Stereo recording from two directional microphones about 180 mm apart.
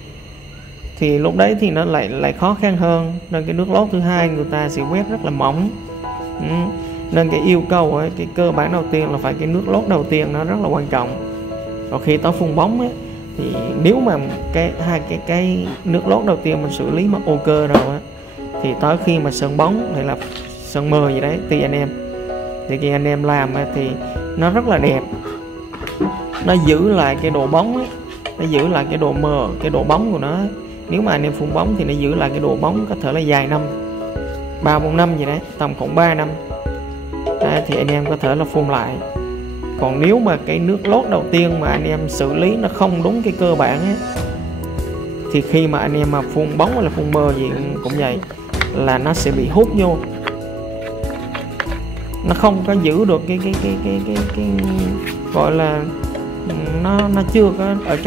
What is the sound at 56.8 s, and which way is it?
Speech, 15° right (ahead or behind).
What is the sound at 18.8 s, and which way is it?
Speech, 15° right (ahead or behind).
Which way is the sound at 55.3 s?
15° right (ahead or behind).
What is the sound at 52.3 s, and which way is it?
Speech, 15° right (ahead or behind).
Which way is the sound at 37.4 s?
15° right (ahead or behind).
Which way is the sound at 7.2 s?
15° right (ahead or behind).